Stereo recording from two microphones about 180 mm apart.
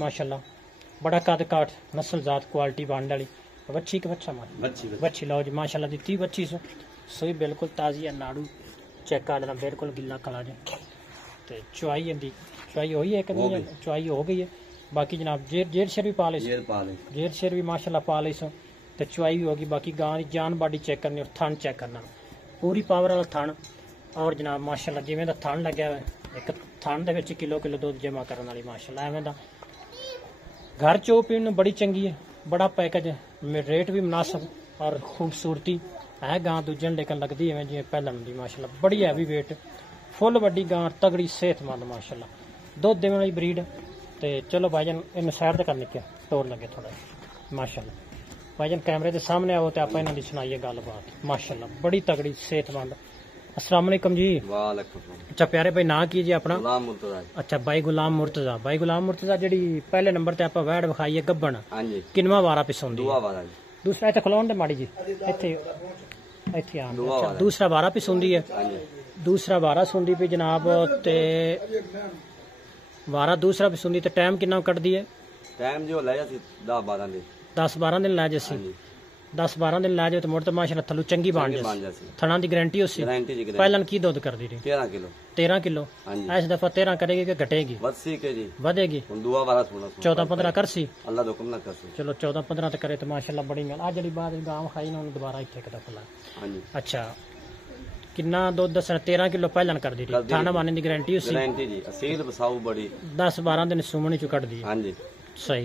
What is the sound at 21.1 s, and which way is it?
A man's voice, centre (ahead or behind).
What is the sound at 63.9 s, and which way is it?
Speech, 10° left (ahead or behind).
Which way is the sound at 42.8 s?
5° left (ahead or behind).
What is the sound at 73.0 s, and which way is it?
A man's voice, centre (ahead or behind).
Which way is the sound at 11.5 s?
Centre (ahead or behind).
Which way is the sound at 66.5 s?
10° left (ahead or behind).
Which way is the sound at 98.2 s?
Centre (ahead or behind).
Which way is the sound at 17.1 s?
10° left (ahead or behind).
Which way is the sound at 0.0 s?
5° left (ahead or behind).